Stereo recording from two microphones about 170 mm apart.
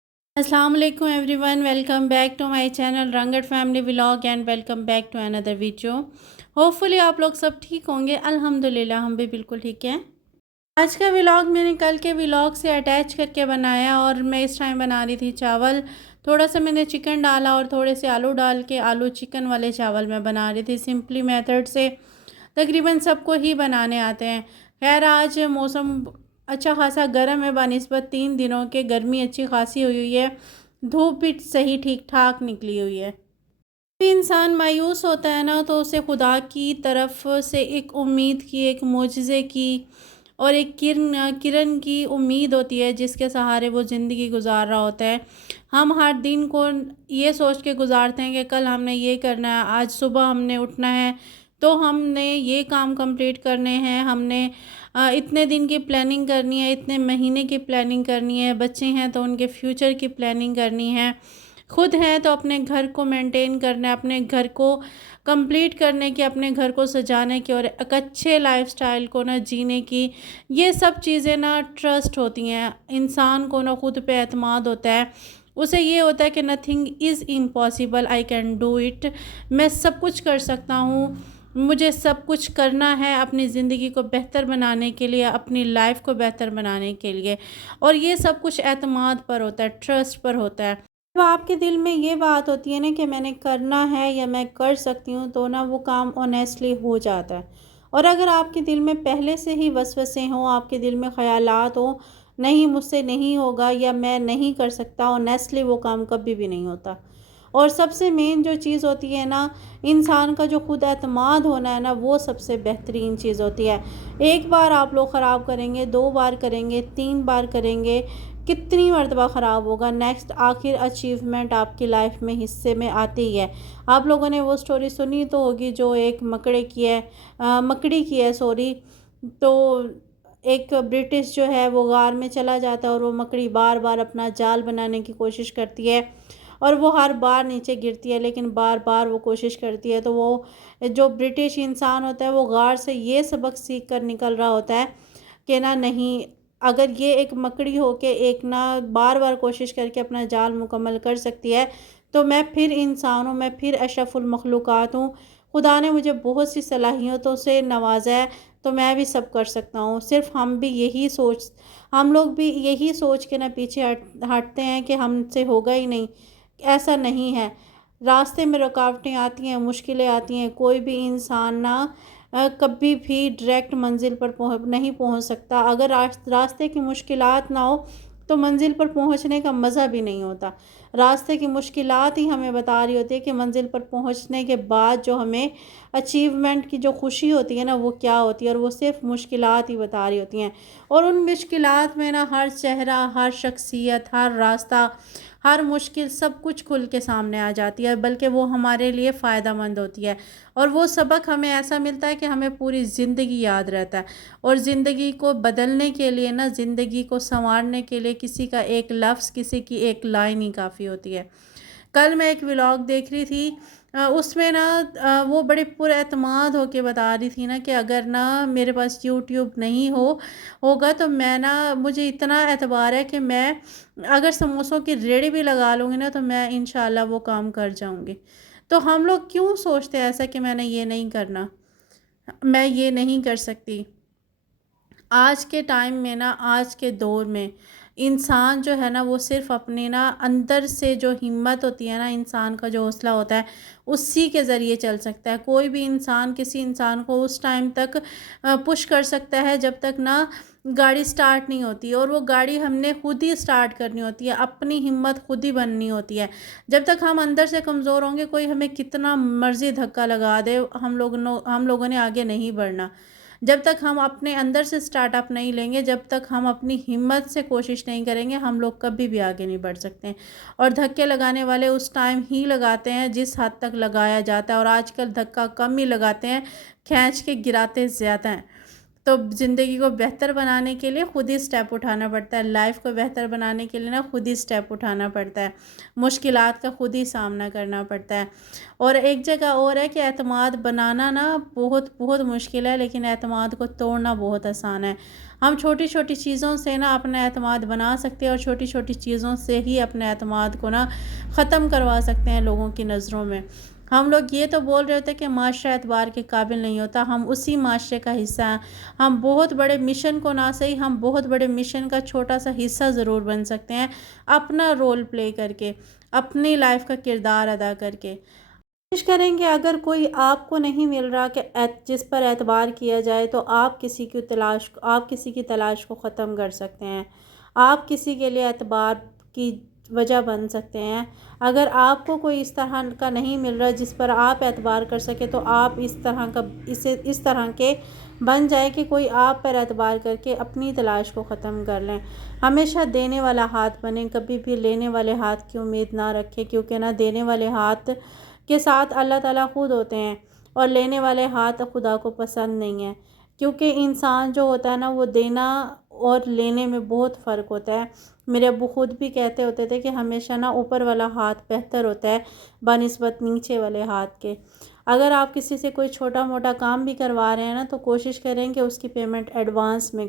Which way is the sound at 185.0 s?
40° right (ahead or behind).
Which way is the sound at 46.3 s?
45° right (ahead or behind).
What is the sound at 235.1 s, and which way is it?
A woman's voice, 50° right (ahead or behind).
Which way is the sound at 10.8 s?
35° right (ahead or behind).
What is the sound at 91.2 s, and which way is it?
Speech, 30° right (ahead or behind).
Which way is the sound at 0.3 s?
40° right (ahead or behind).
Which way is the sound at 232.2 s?
50° right (ahead or behind).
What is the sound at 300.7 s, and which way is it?
A woman's voice, 40° right (ahead or behind).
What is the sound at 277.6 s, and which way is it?
A woman's voice, 50° right (ahead or behind).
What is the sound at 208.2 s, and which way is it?
A woman's voice, 50° right (ahead or behind).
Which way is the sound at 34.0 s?
40° right (ahead or behind).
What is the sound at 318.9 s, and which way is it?
Speech, 30° right (ahead or behind).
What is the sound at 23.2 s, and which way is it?
A woman's voice, 45° right (ahead or behind).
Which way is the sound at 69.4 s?
50° right (ahead or behind).